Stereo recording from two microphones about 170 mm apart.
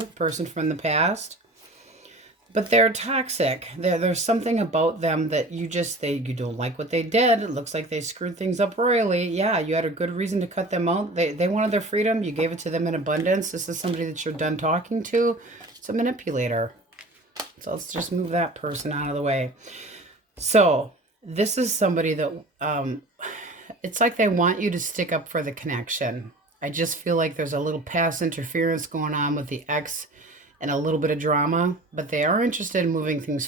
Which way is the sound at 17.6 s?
50° right (ahead or behind).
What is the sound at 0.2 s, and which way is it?
Speech, 45° right (ahead or behind).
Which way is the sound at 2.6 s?
40° right (ahead or behind).